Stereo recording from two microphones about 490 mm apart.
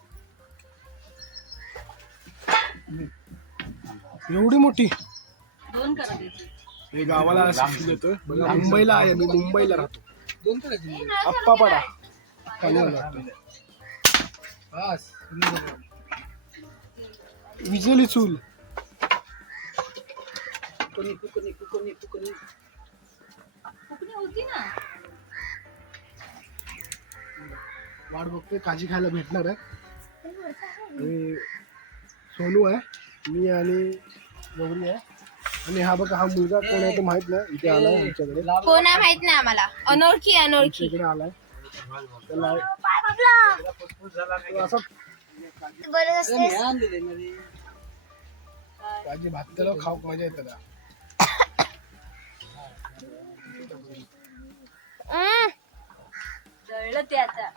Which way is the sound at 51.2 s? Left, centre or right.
Left.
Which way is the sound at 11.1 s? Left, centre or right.
Left.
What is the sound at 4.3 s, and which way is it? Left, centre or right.
A man's voice, left.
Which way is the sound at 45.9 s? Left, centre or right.
Left.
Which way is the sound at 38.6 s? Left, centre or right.
Left.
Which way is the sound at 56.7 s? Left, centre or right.
Left.